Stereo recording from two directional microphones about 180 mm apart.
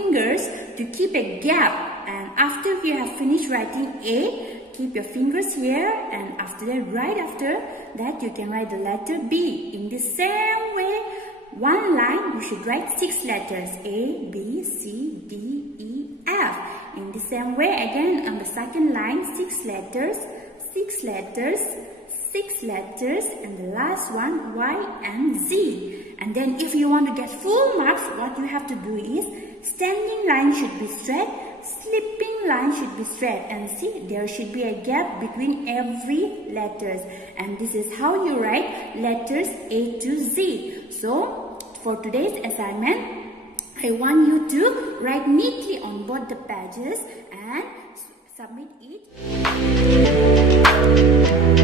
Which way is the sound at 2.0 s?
50° right (ahead or behind).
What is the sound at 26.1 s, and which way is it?
A woman's voice, 50° right (ahead or behind).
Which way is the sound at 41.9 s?
45° right (ahead or behind).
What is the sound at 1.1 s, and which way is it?
A woman's voice, 50° right (ahead or behind).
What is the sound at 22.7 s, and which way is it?
A woman's voice, 50° right (ahead or behind).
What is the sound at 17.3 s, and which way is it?
A woman's voice, 50° right (ahead or behind).